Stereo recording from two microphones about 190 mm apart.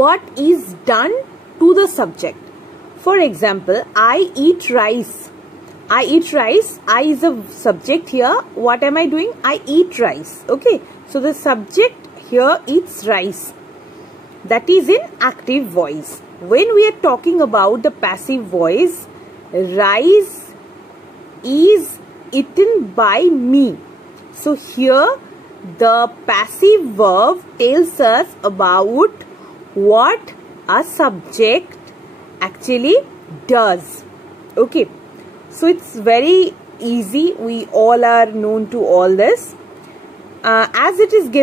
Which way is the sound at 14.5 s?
15° left (ahead or behind).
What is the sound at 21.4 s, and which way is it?
A woman's voice, 15° left (ahead or behind).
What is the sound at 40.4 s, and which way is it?
A woman's voice, 15° left (ahead or behind).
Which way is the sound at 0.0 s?
15° left (ahead or behind).